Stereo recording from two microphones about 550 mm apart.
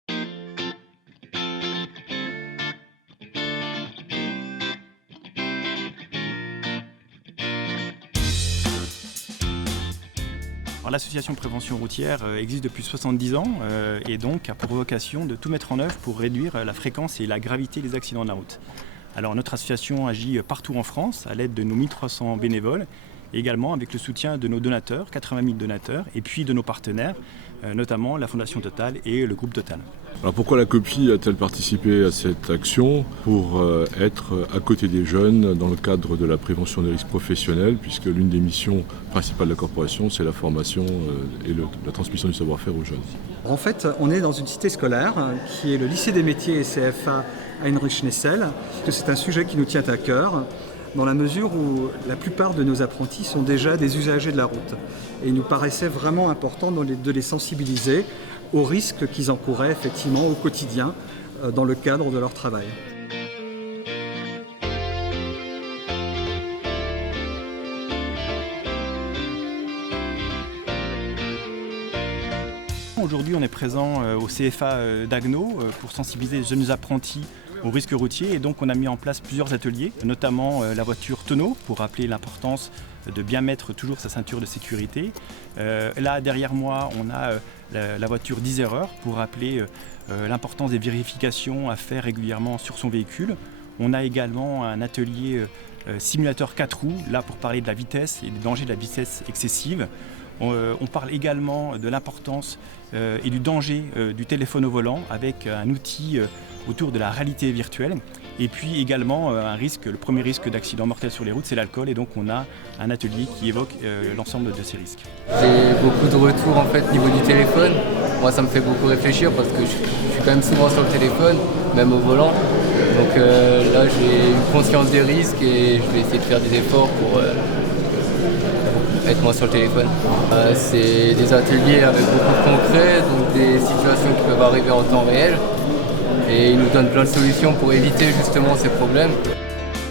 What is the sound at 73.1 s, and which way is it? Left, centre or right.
Speech, right.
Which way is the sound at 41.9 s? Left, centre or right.
Right.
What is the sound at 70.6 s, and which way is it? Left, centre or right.
Music, centre.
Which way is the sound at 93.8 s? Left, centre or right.
Right.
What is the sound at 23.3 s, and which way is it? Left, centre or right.
Speech, right.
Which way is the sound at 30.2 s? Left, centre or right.
Right.